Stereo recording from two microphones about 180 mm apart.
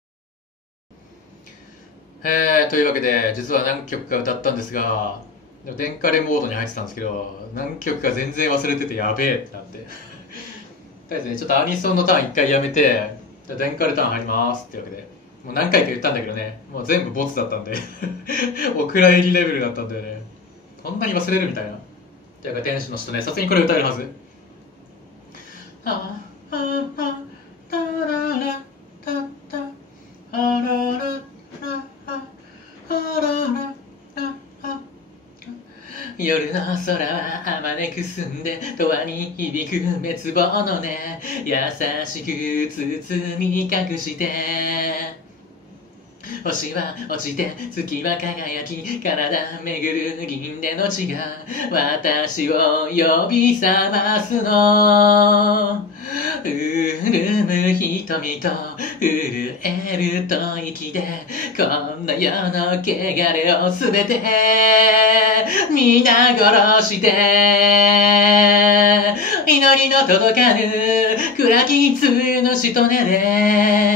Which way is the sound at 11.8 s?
45° left (ahead or behind).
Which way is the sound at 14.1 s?
50° left (ahead or behind).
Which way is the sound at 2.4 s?
50° left (ahead or behind).